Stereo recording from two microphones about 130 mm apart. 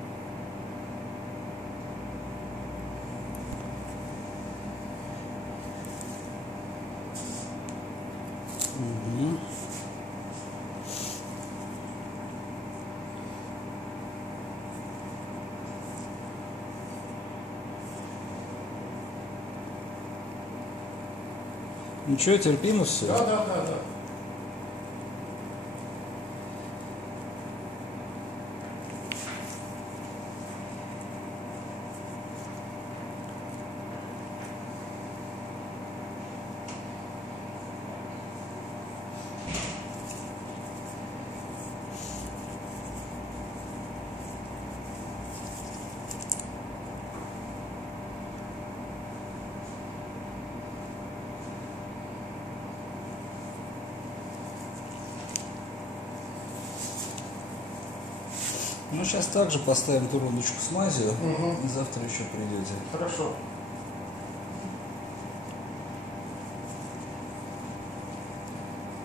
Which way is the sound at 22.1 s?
50° left (ahead or behind).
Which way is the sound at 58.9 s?
80° left.